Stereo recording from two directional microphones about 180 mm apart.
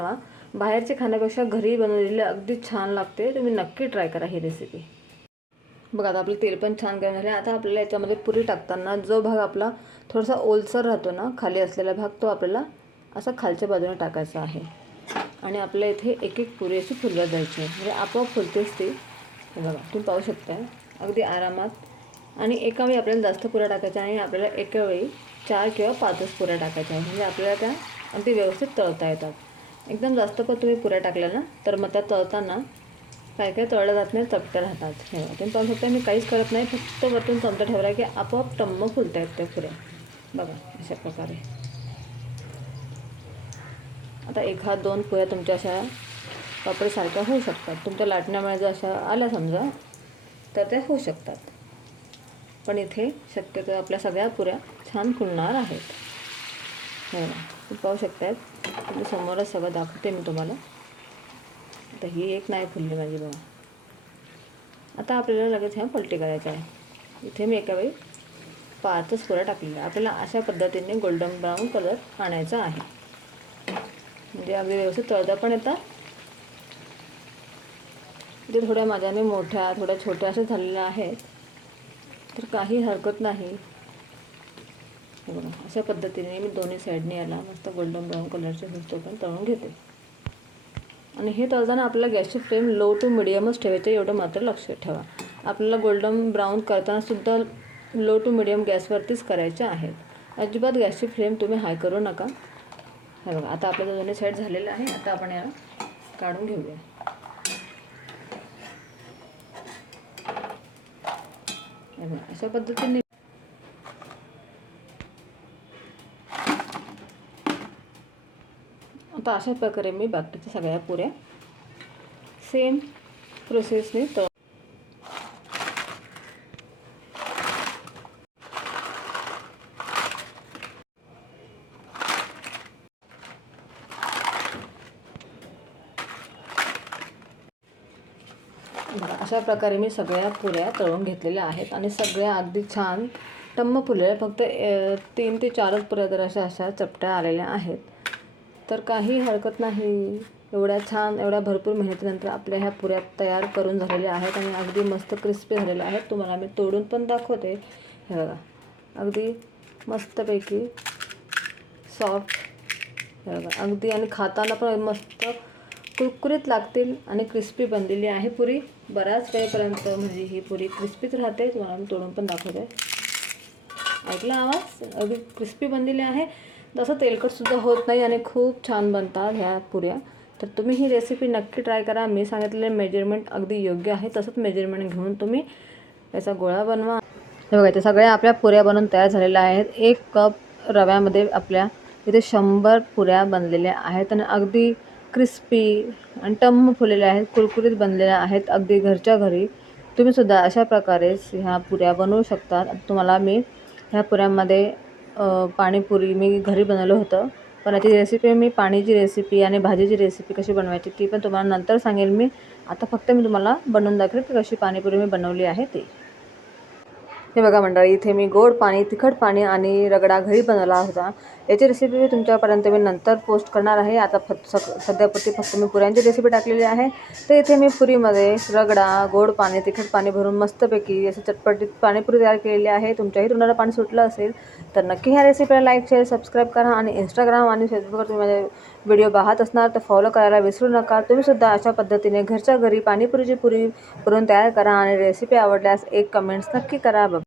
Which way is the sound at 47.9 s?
30° right (ahead or behind).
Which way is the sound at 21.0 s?
45° right (ahead or behind).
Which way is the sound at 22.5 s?
40° right (ahead or behind).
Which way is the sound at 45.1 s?
30° right (ahead or behind).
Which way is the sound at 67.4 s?
40° right (ahead or behind).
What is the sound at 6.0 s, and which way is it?
A woman's voice, 25° right (ahead or behind).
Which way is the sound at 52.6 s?
45° right (ahead or behind).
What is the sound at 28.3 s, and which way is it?
Speech, 45° right (ahead or behind).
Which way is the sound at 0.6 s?
15° right (ahead or behind).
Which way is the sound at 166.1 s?
15° right (ahead or behind).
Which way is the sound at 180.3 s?
20° right (ahead or behind).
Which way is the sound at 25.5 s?
40° right (ahead or behind).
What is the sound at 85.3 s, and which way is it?
Speech, 35° right (ahead or behind).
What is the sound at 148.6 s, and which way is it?
Speech, 25° right (ahead or behind).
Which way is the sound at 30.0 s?
40° right (ahead or behind).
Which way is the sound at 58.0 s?
35° right (ahead or behind).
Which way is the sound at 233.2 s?
Centre (ahead or behind).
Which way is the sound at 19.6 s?
30° right (ahead or behind).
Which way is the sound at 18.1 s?
25° right (ahead or behind).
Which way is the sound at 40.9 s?
50° right (ahead or behind).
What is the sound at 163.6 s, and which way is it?
Speech, 15° right (ahead or behind).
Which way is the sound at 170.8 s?
40° right (ahead or behind).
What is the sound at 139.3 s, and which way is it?
Speech, 25° right (ahead or behind).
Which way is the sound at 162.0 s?
10° left (ahead or behind).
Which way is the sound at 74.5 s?
40° right (ahead or behind).